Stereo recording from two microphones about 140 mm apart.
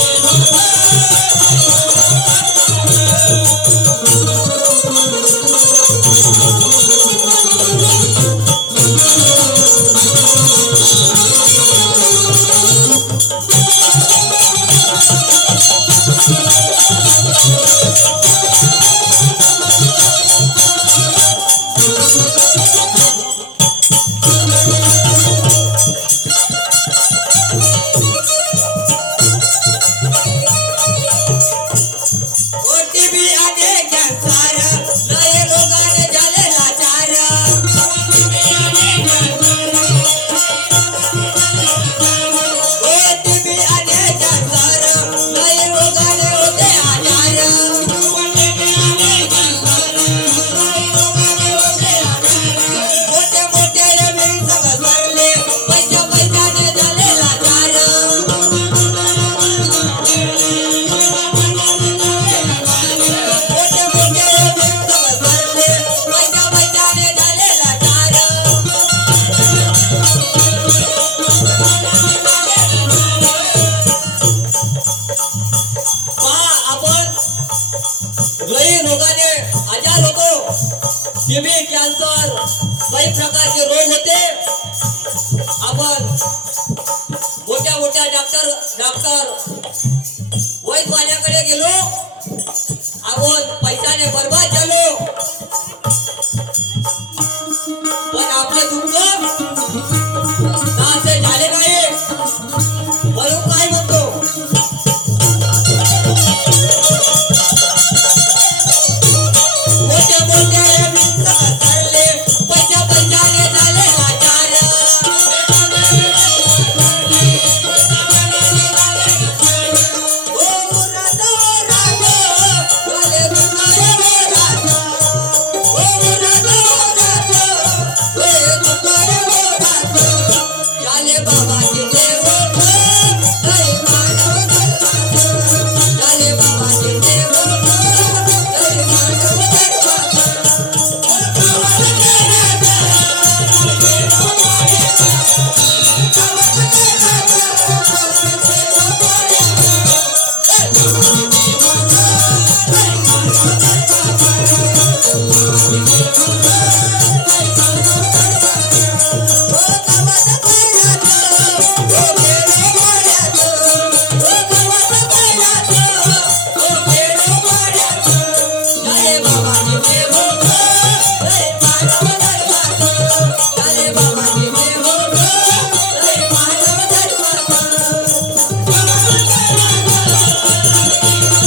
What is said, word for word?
TB cancer काही प्रकारचे रोग होते। आपण मोठ्या मोठ्या डॉक्टर डॉक्टर वैद्यवाल्याकडे गेलो, आपण पैशाने बर्बाद झालो, पण आपले दुःख नासे झाले नाही। म्हणून काय म्हणतो, मोठ्या मोठ्या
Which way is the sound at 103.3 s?
65° left (ahead or behind).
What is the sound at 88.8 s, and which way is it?
Music, 60° left (ahead or behind).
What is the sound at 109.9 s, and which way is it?
Music, 60° left (ahead or behind).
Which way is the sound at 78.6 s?
55° left (ahead or behind).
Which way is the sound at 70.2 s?
30° left (ahead or behind).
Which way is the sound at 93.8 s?
55° left (ahead or behind).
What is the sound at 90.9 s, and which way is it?
Music, 60° left (ahead or behind).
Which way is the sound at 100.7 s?
60° left (ahead or behind).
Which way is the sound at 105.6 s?
30° left (ahead or behind).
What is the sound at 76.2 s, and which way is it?
Music, 55° left (ahead or behind).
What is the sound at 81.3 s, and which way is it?
Music, 60° left (ahead or behind).